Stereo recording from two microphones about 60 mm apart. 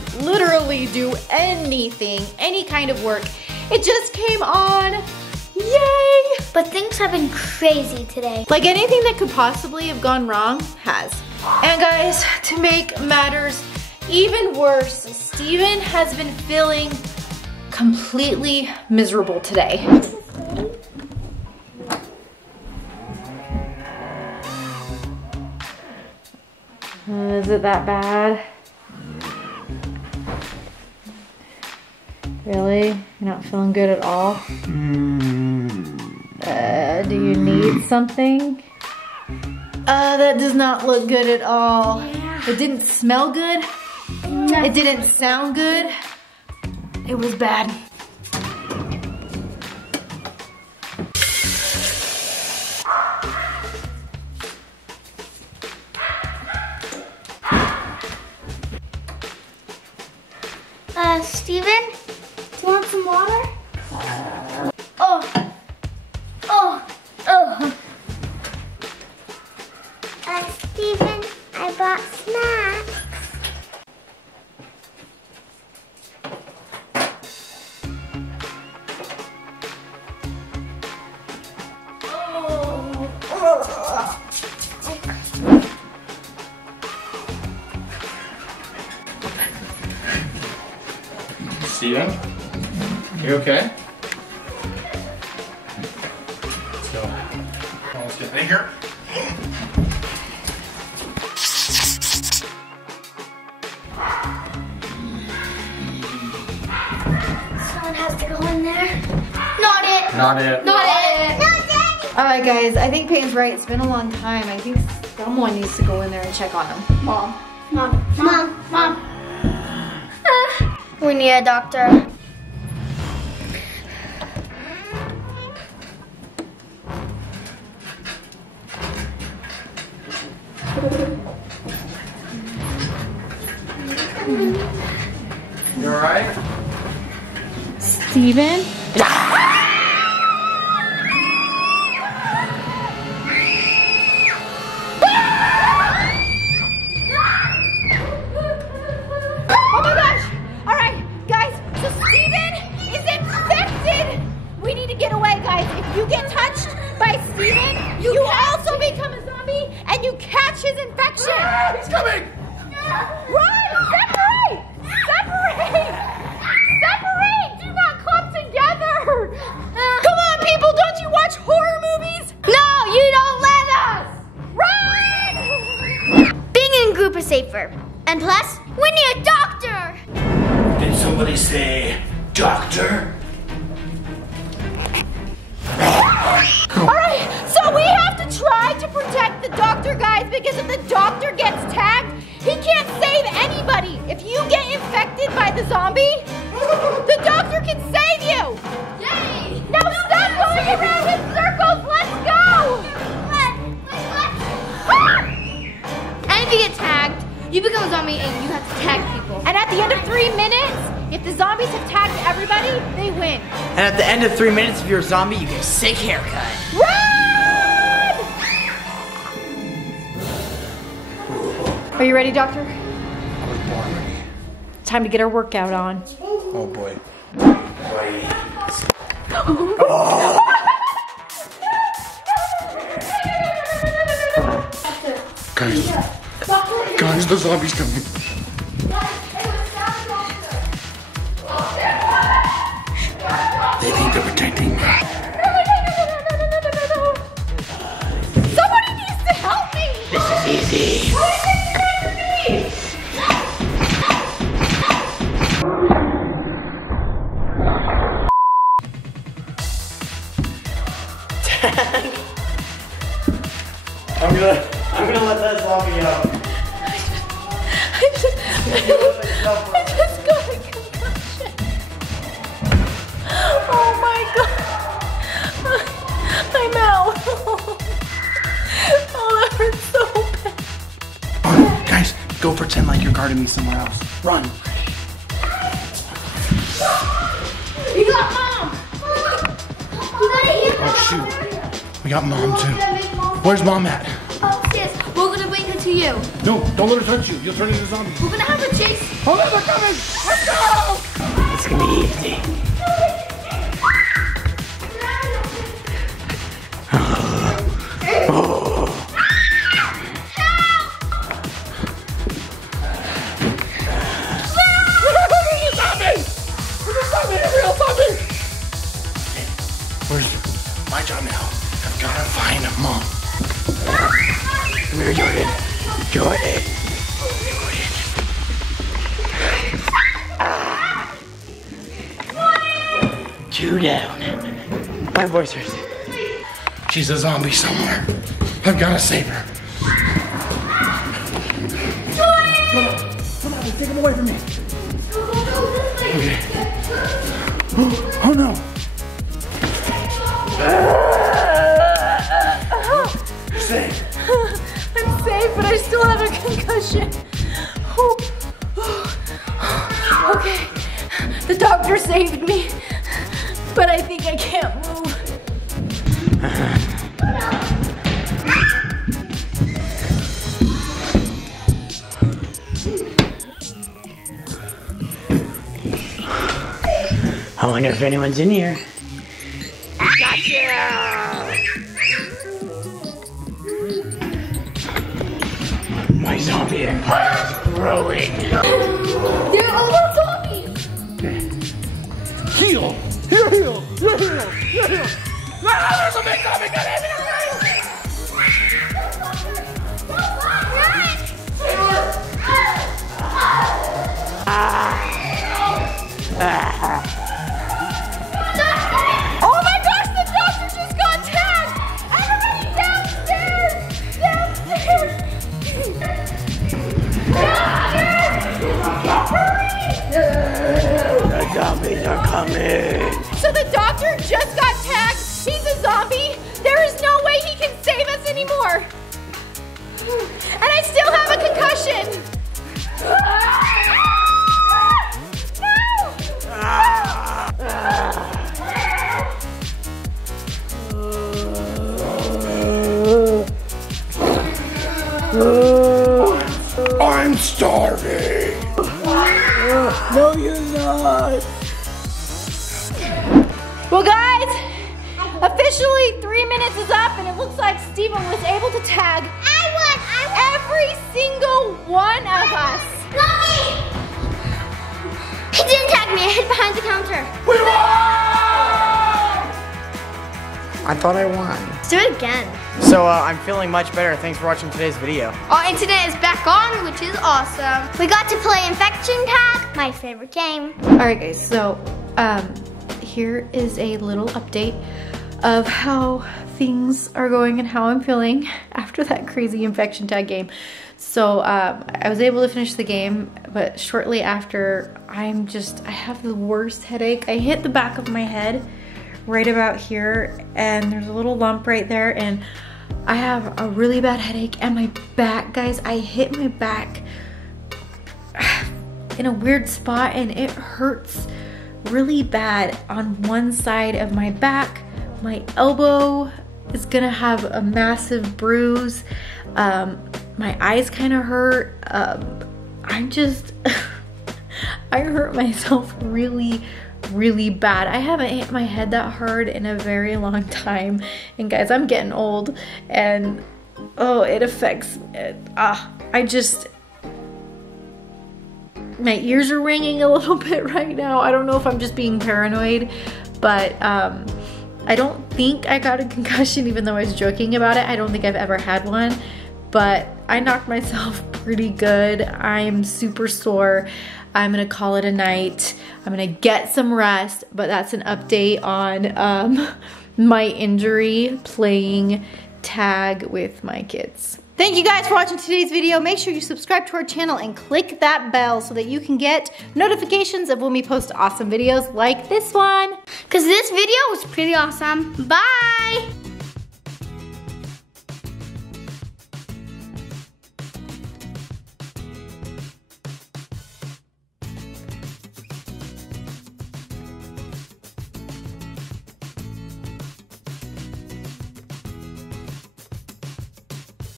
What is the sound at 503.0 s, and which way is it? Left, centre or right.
A woman's voice, centre.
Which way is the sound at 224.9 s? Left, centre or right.
Centre.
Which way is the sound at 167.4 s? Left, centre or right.
Centre.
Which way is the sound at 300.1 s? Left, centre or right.
Centre.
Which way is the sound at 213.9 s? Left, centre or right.
Centre.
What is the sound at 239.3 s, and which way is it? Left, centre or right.
Music, left.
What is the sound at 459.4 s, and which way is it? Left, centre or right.
Music, centre.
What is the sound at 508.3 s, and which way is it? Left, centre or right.
Music, centre.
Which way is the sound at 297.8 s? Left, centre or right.
Right.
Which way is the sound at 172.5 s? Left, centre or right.
Right.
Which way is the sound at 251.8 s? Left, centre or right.
Centre.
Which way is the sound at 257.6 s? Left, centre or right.
Right.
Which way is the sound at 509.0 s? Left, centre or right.
Centre.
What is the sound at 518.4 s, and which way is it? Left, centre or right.
A woman's voice, centre.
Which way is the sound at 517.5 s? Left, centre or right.
Centre.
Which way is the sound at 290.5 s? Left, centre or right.
Left.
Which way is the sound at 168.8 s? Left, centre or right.
Left.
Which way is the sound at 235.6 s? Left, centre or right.
Centre.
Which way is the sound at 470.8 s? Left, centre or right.
Centre.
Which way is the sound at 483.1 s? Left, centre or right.
Centre.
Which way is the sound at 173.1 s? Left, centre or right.
Centre.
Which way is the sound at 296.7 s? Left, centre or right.
Right.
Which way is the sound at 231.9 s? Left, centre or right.
Centre.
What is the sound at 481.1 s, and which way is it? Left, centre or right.
Speech, right.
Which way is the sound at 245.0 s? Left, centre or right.
Centre.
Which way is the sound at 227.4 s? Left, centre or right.
Right.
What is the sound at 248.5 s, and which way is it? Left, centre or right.
Music, centre.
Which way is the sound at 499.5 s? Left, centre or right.
Left.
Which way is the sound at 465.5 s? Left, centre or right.
Centre.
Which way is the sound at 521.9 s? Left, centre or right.
Centre.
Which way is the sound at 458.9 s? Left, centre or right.
Right.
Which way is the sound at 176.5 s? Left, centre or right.
Centre.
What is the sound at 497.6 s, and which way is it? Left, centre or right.
A woman's voice, centre.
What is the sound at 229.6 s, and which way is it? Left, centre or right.
Speech, right.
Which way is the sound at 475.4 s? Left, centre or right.
Centre.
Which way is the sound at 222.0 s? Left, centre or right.
Centre.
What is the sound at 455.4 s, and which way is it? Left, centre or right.
A woman's voice, right.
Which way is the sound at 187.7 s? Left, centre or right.
Centre.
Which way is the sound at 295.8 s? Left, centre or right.
Right.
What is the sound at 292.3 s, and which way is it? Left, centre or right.
A man's voice, centre.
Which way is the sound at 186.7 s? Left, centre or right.
Right.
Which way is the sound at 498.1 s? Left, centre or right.
Left.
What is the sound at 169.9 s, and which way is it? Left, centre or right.
Music, centre.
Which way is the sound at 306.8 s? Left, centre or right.
Centre.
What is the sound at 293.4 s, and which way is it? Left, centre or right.
Music, centre.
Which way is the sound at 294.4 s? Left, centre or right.
Left.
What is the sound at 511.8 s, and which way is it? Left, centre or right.
A woman's voice, centre.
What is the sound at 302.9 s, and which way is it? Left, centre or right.
Music, centre.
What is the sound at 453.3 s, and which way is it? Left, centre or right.
Music, centre.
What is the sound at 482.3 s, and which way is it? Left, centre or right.
Music, centre.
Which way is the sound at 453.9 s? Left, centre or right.
Centre.